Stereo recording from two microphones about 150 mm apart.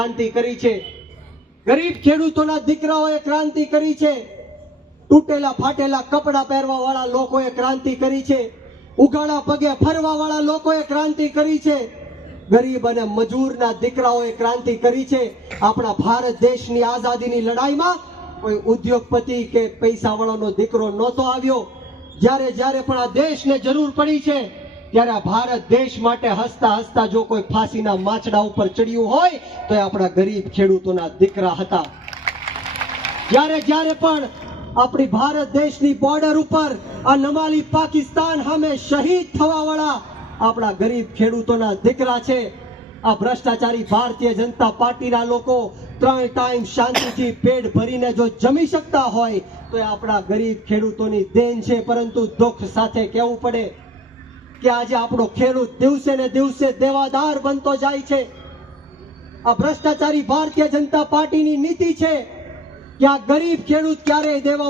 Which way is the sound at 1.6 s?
35° right (ahead or behind).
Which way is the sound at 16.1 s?
40° right (ahead or behind).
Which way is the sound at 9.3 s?
40° right (ahead or behind).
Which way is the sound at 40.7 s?
45° right (ahead or behind).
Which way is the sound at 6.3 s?
25° right (ahead or behind).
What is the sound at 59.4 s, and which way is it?
Speech, 40° right (ahead or behind).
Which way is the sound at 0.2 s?
Centre (ahead or behind).